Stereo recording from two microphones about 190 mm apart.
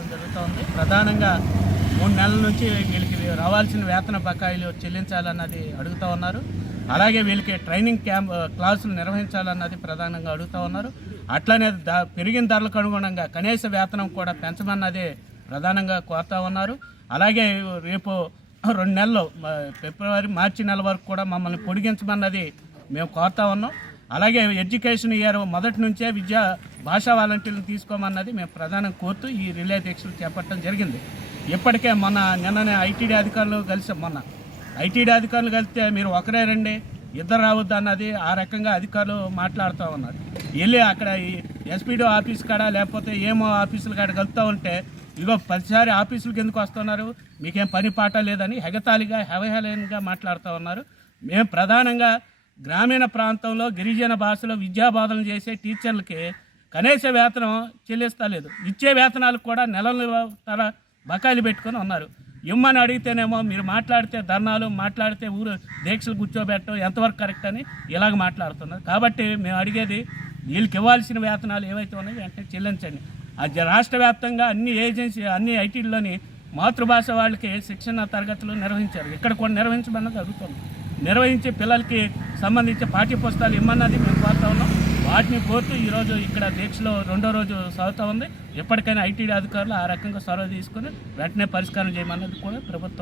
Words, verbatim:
జరుగుతోంది. ప్రధానంగా మూడు నెలల నుంచి వీళ్ళకి రావాల్సిన వేతన బకాయిలు చెల్లించాలన్నది అడుగుతూ ఉన్నారు. అలాగే వీళ్ళకి ట్రైనింగ్ క్యాంప్ క్లాసులు నిర్వహించాలన్నది ప్రధానంగా అడుగుతూ ఉన్నారు. అట్లనే ద పెరిగిన ధరలకు అనుగుణంగా కనీస వేతనం కూడా పెంచమన్నదే ప్రధానంగా కోరుతూ ఉన్నారు. అలాగే రేపు రెండు నెలలు ఫిబ్రవరి మార్చి నెల వరకు కూడా మమ్మల్ని పొడిగించమన్నది మేము కోరుతా ఉన్నాం. అలాగే ఎడ్యుకేషన్ ఇయర్ మొదటి నుంచే విద్యా భాషా వాలంటీర్లను తీసుకోమన్నది మేము ప్రధానంగా కోరుతూ ఈ రిలే దీక్షలు చేపట్టడం జరిగింది. ఇప్పటికే మొన్న నిన్ననే ఐటీడీ అధికారులు కలిసి మొన్న ఐటీడీ అధికారులు కలిస్తే మీరు ఒకరే రండి ఇద్దరు రావద్దు అన్నది ఆ రకంగా అధికారులు మాట్లాడుతూ ఉన్నారు. వెళ్ళి అక్కడ ఎస్పీడీ ఆఫీస్ కాడ లేకపోతే ఏమో ఆఫీసుల కాడ కలుపుతూ ఉంటే ఇదిగో ప్రతిసారి ఆఫీసులకు ఎందుకు వస్తున్నారు, మీకేం పని పాట లేదని హెగతాళిగా హెవహేళనగా మాట్లాడుతూ ఉన్నారు. మేము ప్రధానంగా గ్రామీణ ప్రాంతంలో గిరిజన భాషలో విద్యాబోధనలు చేసే టీచర్లకి కనీస వేతనం చెల్లిస్తలేదు. ఇచ్చే వేతనాలకు కూడా నెలల తర బకాయిలు పెట్టుకొని ఉన్నారు. ఇమ్మని అడిగితేనేమో మీరు మాట్లాడితే ధర్నాలు మాట్లాడితే ఊరు దీక్షలు కూర్చోబెట్టడం ఎంతవరకు కరెక్ట్ అని ఇలాగ మాట్లాడుతున్నారు. కాబట్టి మేము అడిగేది వీళ్ళకి ఇవ్వాల్సిన వేతనాలు ఏవైతే ఉన్నాయో వెంటనే చెల్లించండి. అది రాష్ట్ర వ్యాప్తంగా అన్ని ఏజెన్సీ అన్ని ఐటీల్లోని మాతృభాష వాళ్ళకి శిక్షణ తరగతులు నిర్వహించారు. ఇక్కడ కూడా నిర్వహించమన్నది అడుగుతుంది. నిర్వహించి పిల్లలకి సంబంధించి పాఠ్య పుస్తకాలు ఇమ్మన్నది మేము కోరుతా ఉన్నాం. వాటిని కోరుతూ ఈరోజు ఇక్కడ దీక్షలో రెండో రోజు సాగుతూ ఉంది. ఎప్పటికైనా ఐటీడీ అధికారులు ఆ రకంగా చొరవ తీసుకుని వెంటనే పరిష్కారం చేయమన్నది కూడా ప్రభుత్వం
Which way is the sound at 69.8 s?
30° left (ahead or behind).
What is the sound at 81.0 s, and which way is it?
A man's voice, 25° left (ahead or behind).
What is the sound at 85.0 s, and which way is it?
A man's voice, 25° left (ahead or behind).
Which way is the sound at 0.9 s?
25° left (ahead or behind).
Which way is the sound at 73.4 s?
30° left (ahead or behind).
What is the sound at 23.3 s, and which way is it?
A man's voice, 30° left (ahead or behind).